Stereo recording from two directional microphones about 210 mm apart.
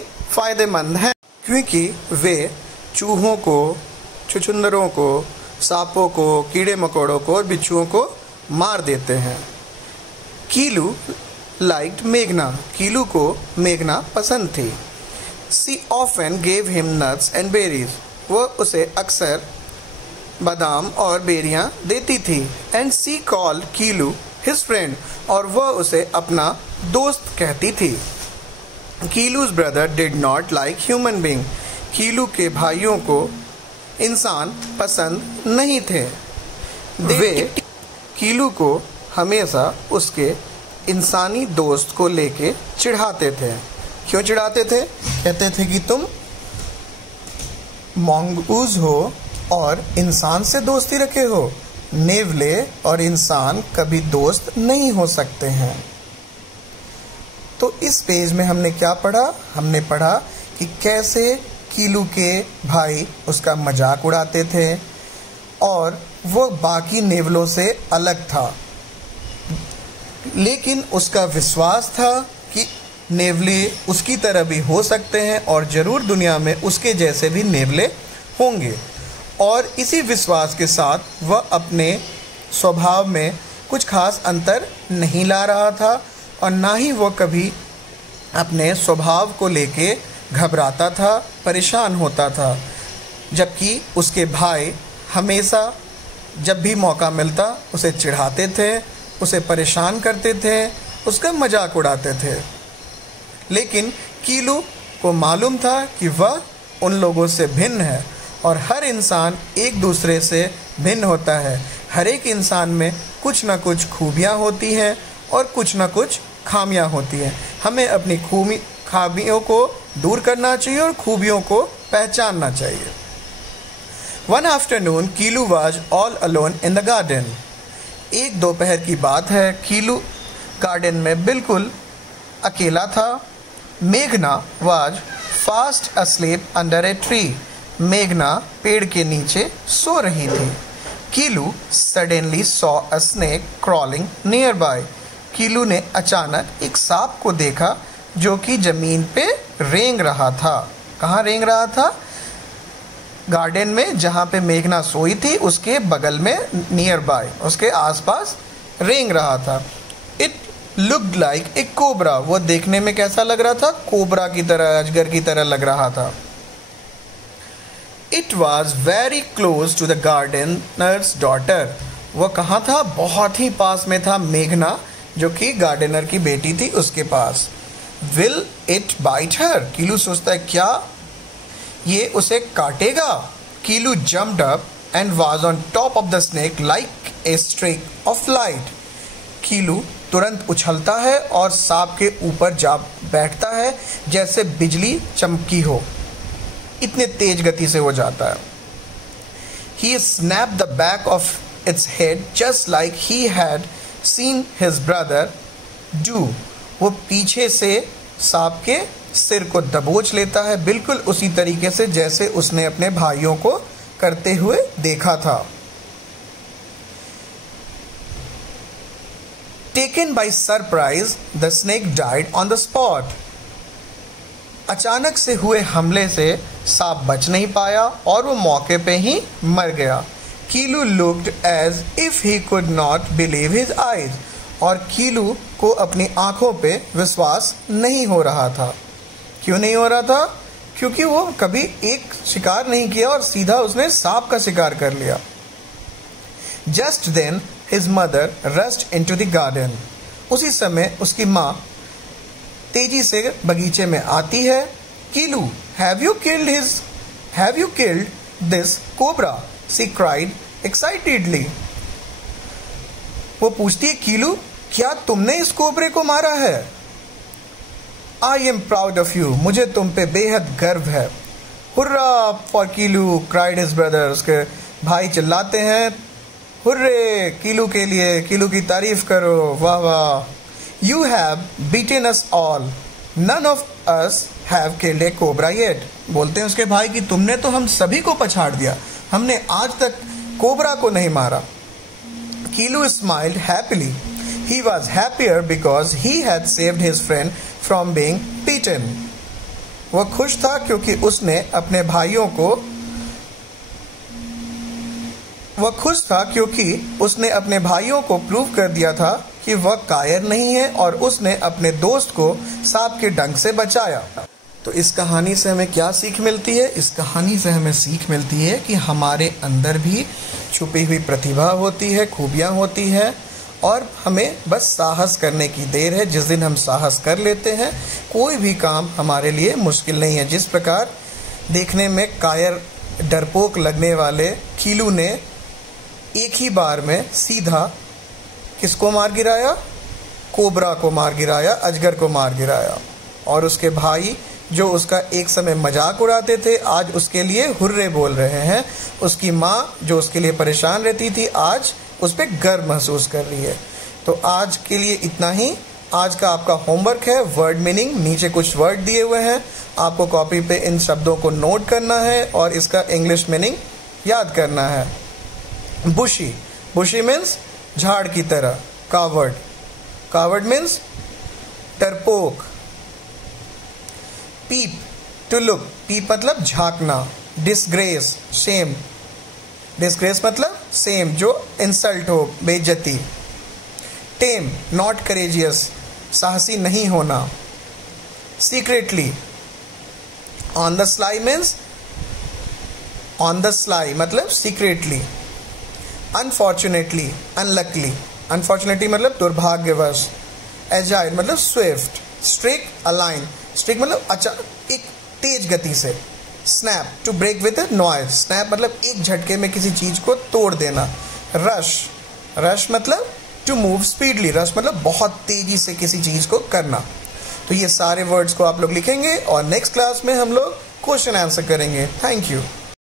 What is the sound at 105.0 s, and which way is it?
Speech, 5° right (ahead or behind).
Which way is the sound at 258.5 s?
10° right (ahead or behind).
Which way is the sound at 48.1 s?
10° right (ahead or behind).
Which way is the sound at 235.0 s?
15° right (ahead or behind).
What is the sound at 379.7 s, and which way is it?
A woman's voice, 10° right (ahead or behind).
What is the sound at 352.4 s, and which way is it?
Speech, 10° right (ahead or behind).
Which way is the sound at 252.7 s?
10° right (ahead or behind).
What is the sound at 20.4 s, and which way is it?
Speech, 10° right (ahead or behind).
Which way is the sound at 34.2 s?
10° right (ahead or behind).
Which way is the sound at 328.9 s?
10° right (ahead or behind).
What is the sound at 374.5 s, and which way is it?
Speech, 10° right (ahead or behind).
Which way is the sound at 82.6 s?
Centre (ahead or behind).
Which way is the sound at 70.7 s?
15° right (ahead or behind).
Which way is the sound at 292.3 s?
10° right (ahead or behind).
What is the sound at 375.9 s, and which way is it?
A woman's voice, 10° right (ahead or behind).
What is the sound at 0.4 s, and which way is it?
Speech, 10° right (ahead or behind).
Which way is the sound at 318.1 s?
5° right (ahead or behind).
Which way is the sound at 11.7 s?
5° right (ahead or behind).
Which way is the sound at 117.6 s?
5° right (ahead or behind).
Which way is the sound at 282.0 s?
10° right (ahead or behind).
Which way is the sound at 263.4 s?
10° right (ahead or behind).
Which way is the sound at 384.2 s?
10° right (ahead or behind).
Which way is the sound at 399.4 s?
10° right (ahead or behind).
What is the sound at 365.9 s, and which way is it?
Speech, 10° right (ahead or behind).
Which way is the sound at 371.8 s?
10° right (ahead or behind).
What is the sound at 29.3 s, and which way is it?
Speech, 10° right (ahead or behind).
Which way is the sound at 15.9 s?
10° right (ahead or behind).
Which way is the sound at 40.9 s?
10° right (ahead or behind).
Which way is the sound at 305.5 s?
10° right (ahead or behind).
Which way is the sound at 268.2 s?
10° right (ahead or behind).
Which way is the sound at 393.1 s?
10° right (ahead or behind).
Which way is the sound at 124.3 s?
Centre (ahead or behind).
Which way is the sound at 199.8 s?
5° right (ahead or behind).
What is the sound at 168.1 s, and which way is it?
Speech, 5° right (ahead or behind).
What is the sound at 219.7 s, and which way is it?
Speech, 10° right (ahead or behind).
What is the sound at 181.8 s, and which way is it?
Speech, 5° right (ahead or behind).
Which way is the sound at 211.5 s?
10° right (ahead or behind).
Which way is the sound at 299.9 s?
10° right (ahead or behind).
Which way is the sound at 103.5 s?
Centre (ahead or behind).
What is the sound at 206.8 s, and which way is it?
A woman's voice, 10° right (ahead or behind).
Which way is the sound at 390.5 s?
10° right (ahead or behind).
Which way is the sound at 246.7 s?
10° right (ahead or behind).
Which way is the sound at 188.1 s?
10° right (ahead or behind).